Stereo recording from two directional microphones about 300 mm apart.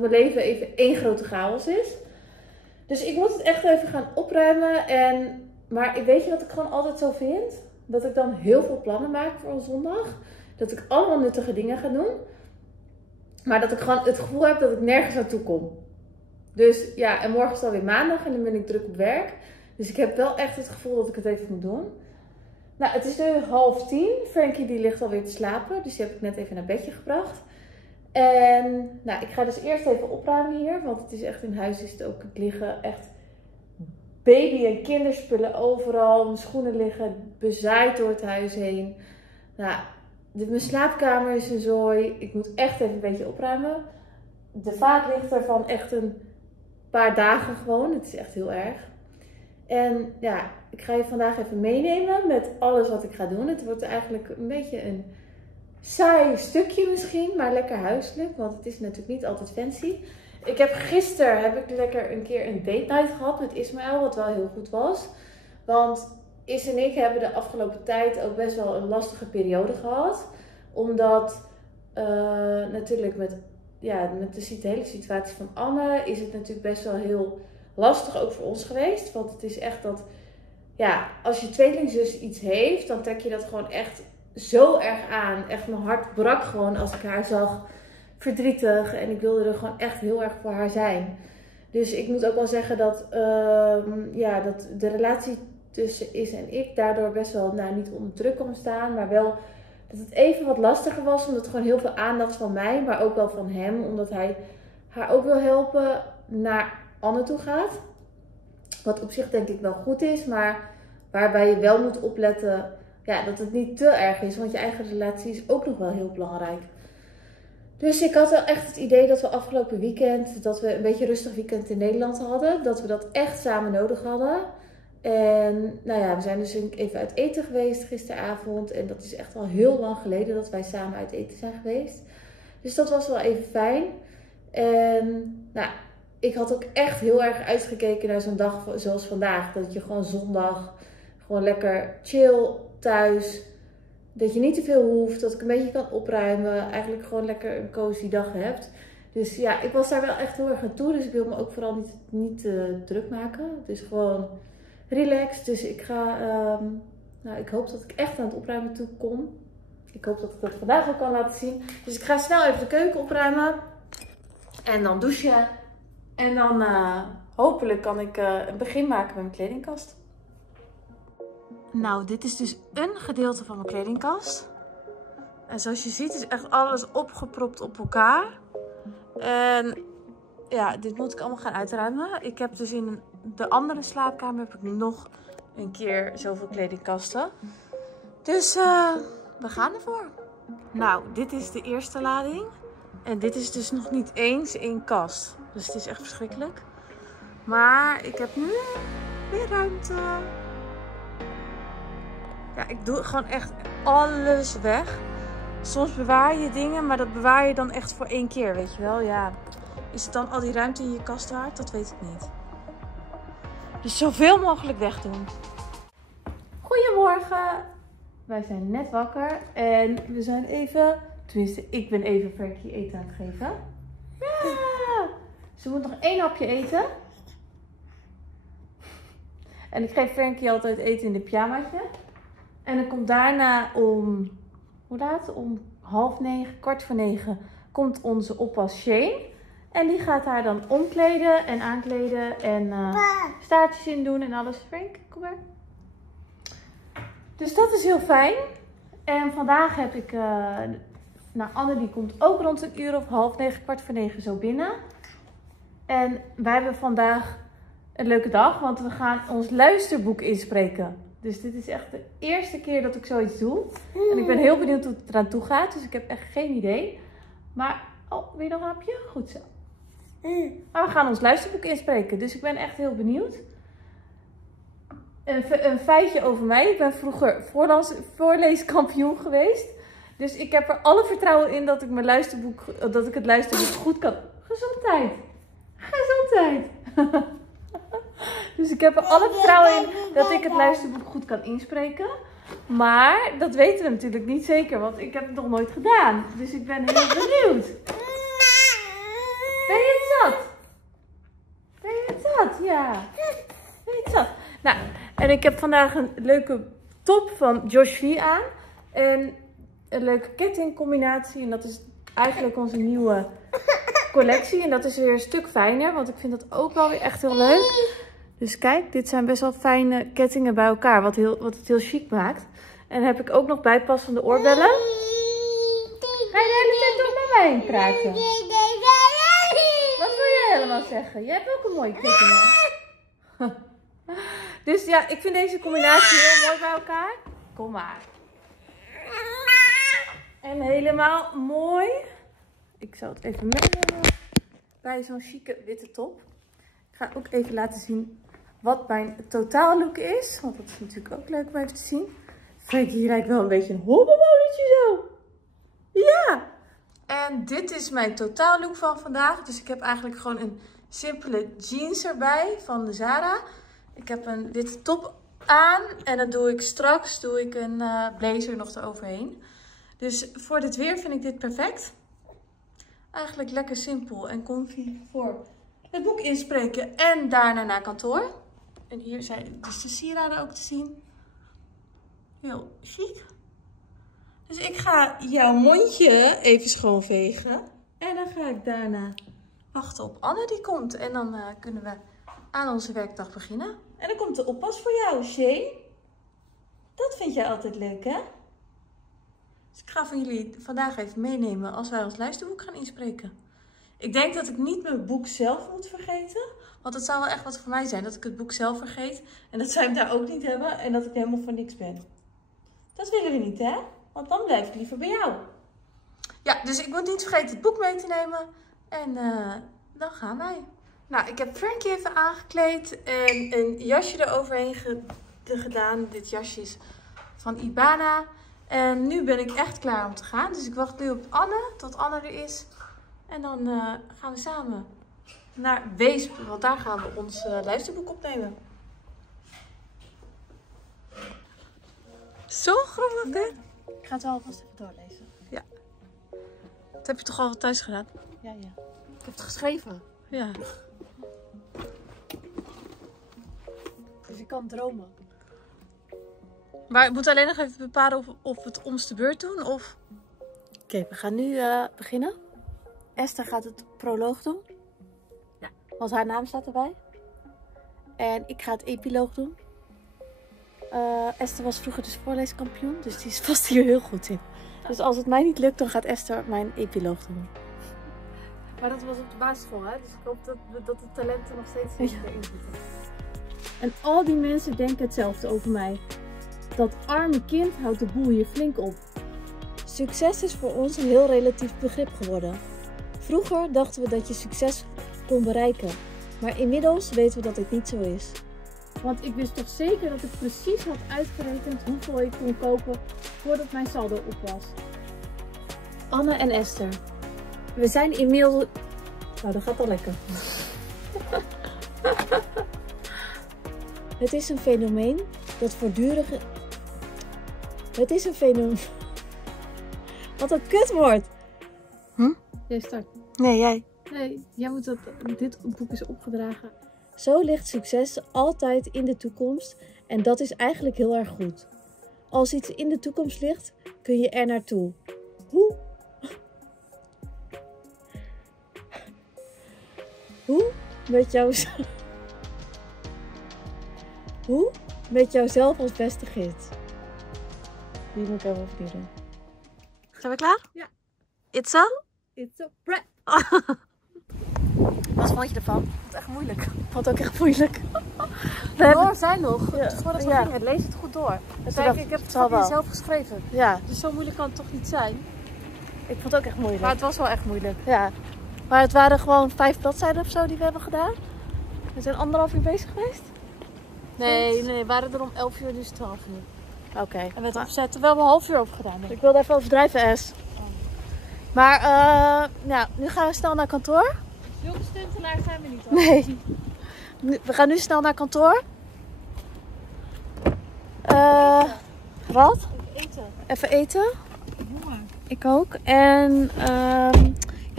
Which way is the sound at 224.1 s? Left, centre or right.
Centre.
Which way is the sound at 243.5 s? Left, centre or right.
Centre.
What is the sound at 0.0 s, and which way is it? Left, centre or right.
A woman's voice, centre.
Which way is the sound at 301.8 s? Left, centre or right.
Centre.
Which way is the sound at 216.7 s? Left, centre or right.
Centre.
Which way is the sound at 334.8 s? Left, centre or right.
Centre.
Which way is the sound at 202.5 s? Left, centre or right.
Centre.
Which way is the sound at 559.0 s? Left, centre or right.
Centre.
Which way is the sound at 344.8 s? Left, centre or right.
Centre.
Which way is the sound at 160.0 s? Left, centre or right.
Centre.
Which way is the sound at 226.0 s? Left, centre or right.
Centre.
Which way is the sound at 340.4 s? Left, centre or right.
Centre.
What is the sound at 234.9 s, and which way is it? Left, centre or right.
Speech, centre.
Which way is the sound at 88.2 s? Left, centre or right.
Centre.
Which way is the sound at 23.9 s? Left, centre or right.
Centre.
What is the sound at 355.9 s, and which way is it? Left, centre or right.
A woman's voice, centre.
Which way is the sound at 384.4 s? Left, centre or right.
Centre.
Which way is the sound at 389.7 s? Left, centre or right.
Left.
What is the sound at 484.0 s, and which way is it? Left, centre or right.
Speech, centre.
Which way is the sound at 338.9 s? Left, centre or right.
Centre.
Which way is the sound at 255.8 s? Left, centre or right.
Centre.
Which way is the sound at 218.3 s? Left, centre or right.
Centre.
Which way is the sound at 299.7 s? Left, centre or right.
Centre.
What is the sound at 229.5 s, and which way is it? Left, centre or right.
Speech, centre.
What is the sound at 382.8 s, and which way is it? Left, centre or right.
Speech, centre.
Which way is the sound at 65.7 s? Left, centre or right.
Centre.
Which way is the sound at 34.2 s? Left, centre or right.
Centre.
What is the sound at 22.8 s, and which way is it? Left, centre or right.
A woman's voice, centre.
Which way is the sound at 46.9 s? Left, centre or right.
Centre.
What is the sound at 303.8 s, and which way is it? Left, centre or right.
A woman's voice, centre.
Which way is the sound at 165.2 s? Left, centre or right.
Left.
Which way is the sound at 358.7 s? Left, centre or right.
Centre.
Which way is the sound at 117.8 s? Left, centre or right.
Centre.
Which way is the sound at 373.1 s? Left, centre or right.
Centre.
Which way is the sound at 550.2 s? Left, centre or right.
Centre.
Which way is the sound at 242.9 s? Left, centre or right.
Centre.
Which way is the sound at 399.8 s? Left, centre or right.
Centre.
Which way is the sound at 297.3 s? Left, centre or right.
Centre.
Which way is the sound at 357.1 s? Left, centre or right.
Centre.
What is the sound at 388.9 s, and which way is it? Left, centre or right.
A woman's voice, centre.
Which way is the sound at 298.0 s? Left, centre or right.
Centre.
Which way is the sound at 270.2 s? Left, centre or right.
Centre.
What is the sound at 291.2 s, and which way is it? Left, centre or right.
A woman's voice, centre.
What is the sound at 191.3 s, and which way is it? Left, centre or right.
A woman's voice, centre.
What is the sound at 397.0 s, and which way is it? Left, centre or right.
A woman's voice, left.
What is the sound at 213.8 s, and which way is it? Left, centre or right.
A woman's voice, centre.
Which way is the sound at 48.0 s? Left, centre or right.
Centre.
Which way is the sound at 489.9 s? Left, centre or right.
Centre.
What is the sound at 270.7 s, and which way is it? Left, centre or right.
A woman's voice, centre.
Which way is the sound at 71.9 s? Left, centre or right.
Centre.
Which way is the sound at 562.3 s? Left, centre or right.
Centre.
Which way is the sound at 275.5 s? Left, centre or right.
Centre.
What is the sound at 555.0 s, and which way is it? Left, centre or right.
Speech, centre.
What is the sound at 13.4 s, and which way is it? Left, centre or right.
A woman's voice, centre.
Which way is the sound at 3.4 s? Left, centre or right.
Centre.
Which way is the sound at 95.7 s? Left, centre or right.
Centre.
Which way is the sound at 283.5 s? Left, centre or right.
Centre.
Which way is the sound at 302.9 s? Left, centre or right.
Centre.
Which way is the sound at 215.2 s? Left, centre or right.
Centre.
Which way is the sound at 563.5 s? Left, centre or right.
Centre.